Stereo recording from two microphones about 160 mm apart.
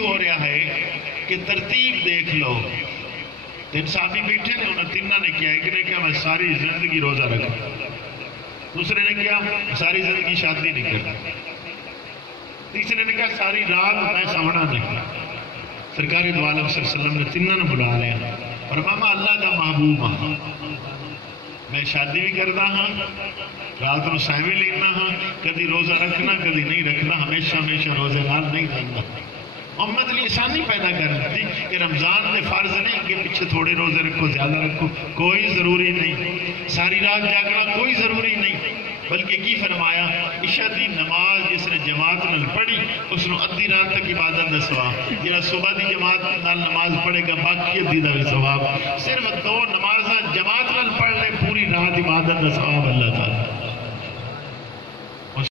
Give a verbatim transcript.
हो रहा है कि तरतीब देख लो। तीन साथी बैठे ने, उन्हें तीनों ने किया, एक ने क्या मैं सारी जिंदगी रोजा रखा, दूसरे ने क्या सारी जिंदगी शादी नहीं करता, तीसरे ने क्या सारी रात मैं सोना नहीं। सरकार दो आलम सल्लल्लाहु अलैहि वसल्लम ने तीनों ने बुला लिया और मामा अल्लाह का महबूब हाँ, मैं शादी भी करता हाँ, रात को सह भी लेना हाँ, कभी रोजा रखना कभी नहीं रखना, हमेशा हमेशा रोजे नाल नहीं रहना। मोहम्मद लिए आसानी पैदा कर दी कि रमजान में फर्ज नहीं कि पीछे थोड़े रोजे रखो ज्यादा रखो, कोई जरूरी नहीं, सारी रात जागना कोई जरूरी नहीं, बल्कि की फरमाया इशा दी नमाज जिसने जमात नाल पढ़ी उसने अद्धी रात तक इबादत का सवाब, जिहड़ा सुबह की जमात नाल नमाज पढ़ेगा बाकी अद्धी का भी सवाब, सिर्फ दो नमाजा जमात नाल पढ़ ले पूरी रात इबादत का सवाब अल्लाह ताला।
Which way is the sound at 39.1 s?
50° right (ahead or behind).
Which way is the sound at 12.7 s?
50° right (ahead or behind).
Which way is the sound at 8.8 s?
55° right (ahead or behind).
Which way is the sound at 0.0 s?
50° right (ahead or behind).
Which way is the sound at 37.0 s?
50° right (ahead or behind).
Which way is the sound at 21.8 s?
50° right (ahead or behind).